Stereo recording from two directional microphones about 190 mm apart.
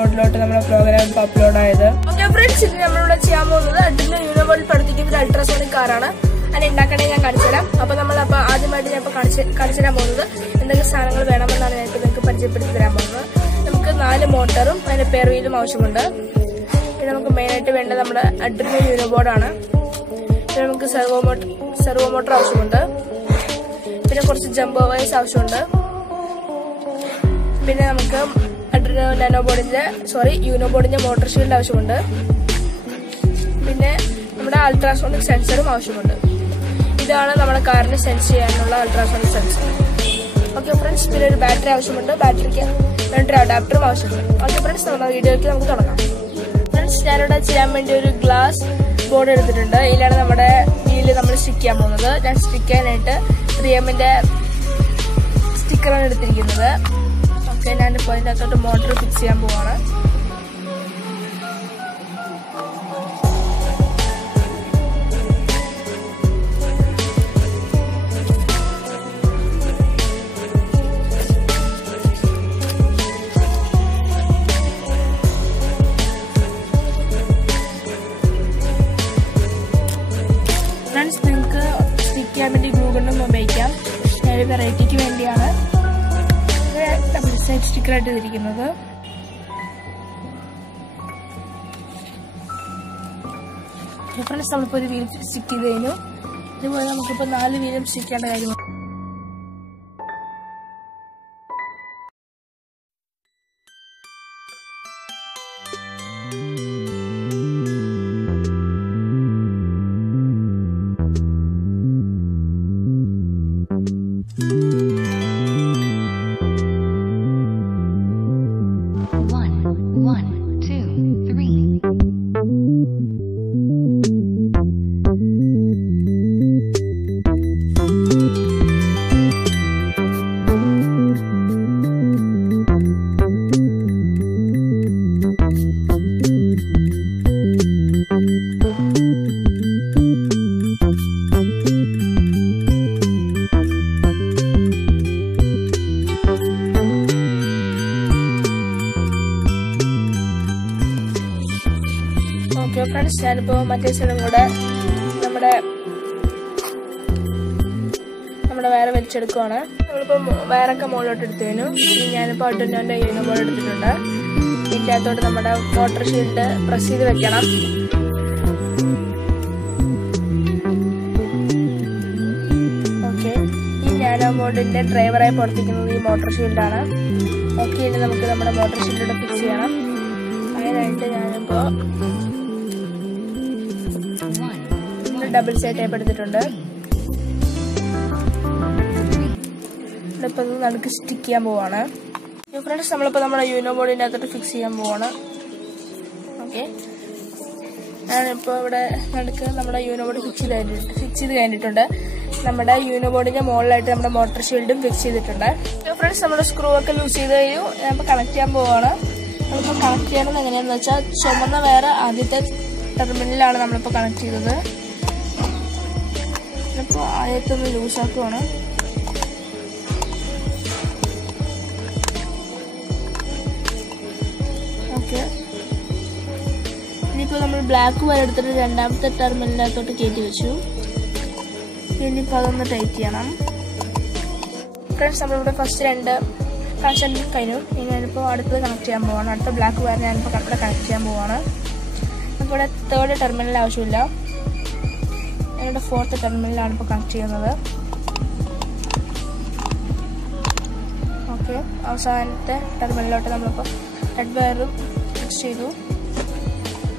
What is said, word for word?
ലോട്ട് നമ്മുടെ പ്രോഗ്രാം ഇപ്പോൾ അപ്ലോഡ് ആയത്. ഓക്കെ ഫ്രണ്ട്സ്, ഇനി നമ്മളിവിടെ ചെയ്യാൻ പോകുന്നത് അതിന്റെ യൂണിവേൾഡ് പഠിപ്പിക്കുന്ന അൾട്രാസോണിക് കാറാണ്. അത് ഉണ്ടാക്കണേ ഞാൻ കാണിച്ചു തരാം. അപ്പൊ നമ്മളപ്പോൾ ആദ്യമായിട്ട് ഞാൻ ഇപ്പോൾ കാണിച്ച് കാണിച്ചു തരാൻ പോകുന്നത് എന്തൊക്കെ സാധനങ്ങൾ വേണമെന്നാണ് ഞാൻ ഇപ്പോൾ നിങ്ങൾക്ക് പരിചയപ്പെടുത്തി തരാൻ പോകുന്നത്. നമുക്ക് നാല് മോട്ടറും അതിന്റെ പെയർ വീലും ആവശ്യമുണ്ട്. പിന്നെ നമുക്ക് മെയിനായിട്ട് വേണ്ടത് നമ്മുടെ അഡ്രിനോ യൂണിബോർഡാണ്. പിന്നെ നമുക്ക് സെർവോ മോട്ടർ സെർവോ മോട്ടർ ആവശ്യമുണ്ട്. പിന്നെ കുറച്ച് ജംബോ വയർസ് ആവശ്യമുണ്ട്. പിന്നെ നമുക്ക് അഡ്രിനോ നാനോ ബോർഡിന്റെ സോറി യൂനോ ബോർഡിന്റെ മോട്ടോർ ഷീൽഡ് ആവശ്യമുണ്ട്. പിന്നെ നമ്മുടെ അൾട്രാസോണിക് സെൻസറും ആവശ്യമുണ്ട്. ഇതാണ് നമ്മുടെ കാറിന് സെൻസ് ചെയ്യാനുള്ള അൾട്രാസോണിക് സെൻസർ. ഓക്കെ ഫ്രണ്ട്സ്, പിന്നെ ഒരു ബാറ്ററി ആവശ്യമുണ്ട്. ബാറ്ററിക്ക് വേണ്ട അഡാപ്റ്ററും ആവശ്യമുണ്ട്. ഓക്കെ ഫ്രണ്ട്സ്, നമ്മുടെ വീഡിയോയ്ക്ക് നമുക്ക് തുടങ്ങാം. ഫ്രണ്ട്സ്, ഞാനിവിടെ ചെയ്യാൻ വേണ്ടി ഒരു ഗ്ലാസ് ബോർഡ് എടുത്തിട്ടുണ്ട്. ഇതിലാണ് നമ്മുടെ വീല് നമ്മൾ സ്റ്റിക്ക് ചെയ്യാൻ പോകുന്നത്. ഞാൻ സ്റ്റിക്ക് ചെയ്യാനായിട്ട് ത്രീ എമ്മിന്റെ സ്റ്റിക്കറാണ് എടുത്തിരിക്കുന്നത്. ഓക്കെ, ഞാനിപ്പോൾ അതിൻ്റെ അകത്തോട്ട് മോട്ടർ ഫിക്സ് ചെയ്യാൻ പോവാണ്. ഫ്രണ്ട്സ്, നിങ്ങൾക്ക് സ്റ്റിക്ക് ചെയ്യാൻ വേണ്ടി ഗ്ലൂ ഗണ്ണും ഉപയോഗിക്കാം. ഞാൻ വെറൈറ്റിക്ക് വേണ്ടിയാണ് ഡബിൾ സൈഡ് സ്റ്റിക്കറായിട്ട് ഇരിക്കുന്നത്. ഫ്രണ്ട്സ്, നമ്മളിപ്പോൾ ഒരു വീൽ സ്റ്റിക്ക് ചെയ്ത് കഴിഞ്ഞു. ഇതുപോലെ നമുക്കിപ്പോൾ നാല് വീലും സ്റ്റിക്ക് ചെയ്യേണ്ട കാര്യമാണ്. ഓക്കെ ഫ്രണ്ട്സ്, ഞാനിപ്പോൾ മറ്റേ സൈഡും കൂടെ നമ്മുടെ നമ്മുടെ വയറ് വലിച്ചെടുക്കുവാണ്. നമ്മളിപ്പോൾ വയറൊക്കെ മുകളിലോട്ട് എടുത്തു കഴിഞ്ഞു. ഞാനിപ്പോൾ അഡ്രിനോന്റെ യൂനോ ബോർഡ് എടുത്തിട്ടുണ്ട്. ഇതിൻ്റെ അകത്തോട്ട് നമ്മുടെ മോട്ടോർ ഷീൽഡ് പ്രസ് ചെയ്ത് വെക്കണം. ഓക്കെ, ഈ നാനോ ബോർഡിന്റെ ഡ്രൈവറായി പ്രവർത്തിക്കുന്നത് ഈ മോട്ടോർ ഷീൽഡാണ്. ഓക്കെ, ഇനി നമുക്ക് നമ്മുടെ മോട്ടോർ ഷീൽഡിലൂടെ ഫിക്സ് ചെയ്യണം. അതിനായിട്ട് ഞാനിപ്പോൾ ഡബിൾ സൈഡ് ടൈപ്പ് എടുത്തിട്ടുണ്ട്. ഇപ്പം നമുക്ക് സ്റ്റിക്ക് ചെയ്യാൻ പോവാണ്. ഫ്രണ്ട്സ്, നമ്മളിപ്പോൾ നമ്മുടെ യൂനോ ബോർഡിൻ്റെ അകത്തോട്ട് ഫിക്സ് ചെയ്യാൻ പോവാണ്. ഓക്കെ, ഞാനിപ്പോൾ ഇവിടെ നടുക്ക് നമ്മുടെ യൂനോ ബോർഡ് ഫിക്സ് ചെയ്ത് കഴിഞ്ഞിട്ട് ഫിക്സ് ചെയ്ത് കഴിഞ്ഞിട്ടുണ്ട്. നമ്മുടെ യൂനോ ബോർഡിന്റെ മുകളിലായിട്ട് നമ്മുടെ മോട്ടോർ ഷീൽഡും ഫിക്സ് ചെയ്തിട്ടുണ്ട്. ഫ്രണ്ട്സ്, നമ്മുടെ സ്ക്രൂ ഒക്കെ ലൂസ് ചെയ്ത് കഴിഞ്ഞു. ഞാനിപ്പോൾ കണക്ട് ചെയ്യാൻ പോവാണ്. നമ്മളിപ്പോൾ കണക്ട് ചെയ്യണമെന്ന് എങ്ങനെയാണെന്ന് വെച്ചാൽ ചുമന്ന വയർ ആദ്യത്തെ ടെർമിനലാണ് നമ്മളിപ്പോൾ കണക്ട് ചെയ്തത്. ഇപ്പോൾ ആദ്യത്തൊന്ന് ലൂസാക്കുവാണ്. ഓക്കെ, ഇനിയിപ്പോൾ നമ്മൾ ബ്ലാക്ക് വയർ എടുത്തിട്ട് രണ്ടാമത്തെ ടെർമിനലിനകത്തോട്ട് കയറ്റി വെച്ചു. ഇനിയിപ്പോൾ അതൊന്ന് ടൈറ്റ് ചെയ്യണം. ഫ്രണ്ട്സ്, നമ്മളിവിടെ ഫസ്റ്റ് രണ്ട് കണക്ഷൻ കഴിഞ്ഞു. ഇനി ഞാനിപ്പോൾ അടുത്തത് കണക്ട് ചെയ്യാൻ പോവാണ്. അടുത്ത ബ്ലാക്ക് വയർ ഞാനിപ്പോൾ ഇവിടെ കണക്ട് ചെയ്യാൻ പോവാണ്. നമുക്കിവിടെ തേർഡ് ടെർമിനൽ ആവശ്യമില്ല. ഞാനിവിടെ ഫോർത്ത് ടെർമിനലാണ് ഇപ്പോൾ കണക്ട് ചെയ്യുന്നത്. ഓക്കെ, അവസാനത്തെ ടെർമിനലിലോട്ട് നമ്മളിപ്പോൾ റെഡ് വയറും ഫിക്സ് ചെയ്തു.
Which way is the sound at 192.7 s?
5° right (ahead or behind).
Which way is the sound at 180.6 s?
Centre (ahead or behind).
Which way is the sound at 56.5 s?
Centre (ahead or behind).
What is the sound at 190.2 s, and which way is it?
Speech, 15° right (ahead or behind).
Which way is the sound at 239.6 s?
15° right (ahead or behind).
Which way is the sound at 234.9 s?
15° right (ahead or behind).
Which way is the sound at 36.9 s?
Centre (ahead or behind).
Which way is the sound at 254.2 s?
20° right (ahead or behind).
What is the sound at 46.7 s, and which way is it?
Music, 5° right (ahead or behind).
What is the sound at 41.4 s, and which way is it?
Speech, 5° left (ahead or behind).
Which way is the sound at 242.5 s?
20° right (ahead or behind).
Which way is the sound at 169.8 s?
Centre (ahead or behind).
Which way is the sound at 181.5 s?
Centre (ahead or behind).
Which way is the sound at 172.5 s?
Centre (ahead or behind).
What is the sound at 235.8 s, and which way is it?
A woman's voice, 20° right (ahead or behind).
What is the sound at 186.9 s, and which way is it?
Music, centre (ahead or behind).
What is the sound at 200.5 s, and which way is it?
Speech, 15° right (ahead or behind).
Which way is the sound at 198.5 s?
10° right (ahead or behind).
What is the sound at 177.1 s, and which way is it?
Music, centre (ahead or behind).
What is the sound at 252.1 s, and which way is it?
Music, 15° right (ahead or behind).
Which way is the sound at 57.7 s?
10° right (ahead or behind).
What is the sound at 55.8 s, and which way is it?
Music, 15° right (ahead or behind).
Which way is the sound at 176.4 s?
15° right (ahead or behind).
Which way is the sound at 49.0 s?
Centre (ahead or behind).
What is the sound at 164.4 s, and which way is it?
Music, centre (ahead or behind).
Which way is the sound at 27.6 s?
Centre (ahead or behind).